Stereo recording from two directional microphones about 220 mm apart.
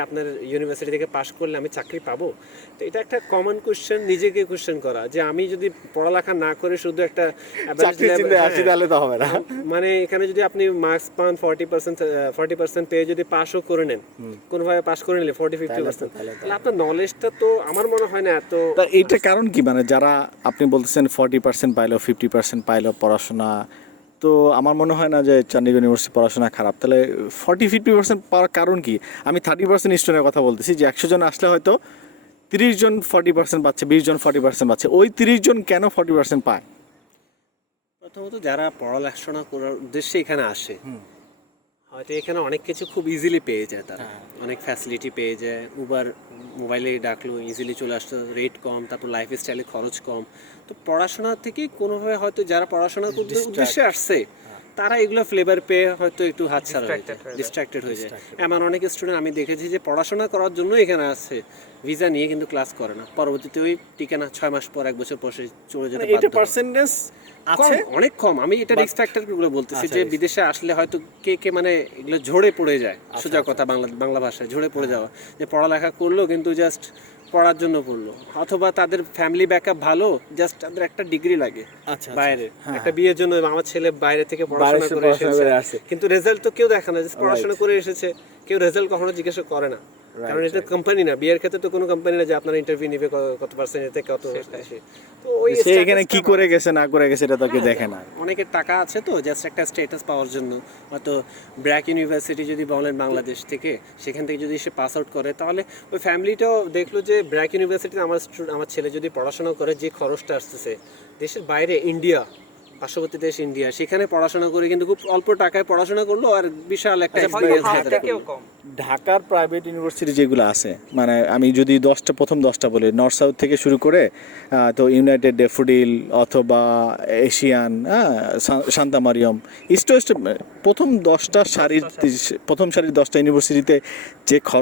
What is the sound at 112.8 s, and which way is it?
Speech, 50° left (ahead or behind).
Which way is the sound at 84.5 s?
25° right (ahead or behind).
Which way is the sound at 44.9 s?
50° left (ahead or behind).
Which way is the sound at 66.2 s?
30° right (ahead or behind).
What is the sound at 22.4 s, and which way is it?
Speech, 55° left (ahead or behind).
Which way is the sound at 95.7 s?
50° left (ahead or behind).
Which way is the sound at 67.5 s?
30° right (ahead or behind).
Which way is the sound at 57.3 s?
50° left (ahead or behind).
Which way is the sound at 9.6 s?
50° left (ahead or behind).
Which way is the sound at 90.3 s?
50° left (ahead or behind).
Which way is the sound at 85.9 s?
50° left (ahead or behind).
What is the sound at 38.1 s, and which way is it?
Speech, 50° left (ahead or behind).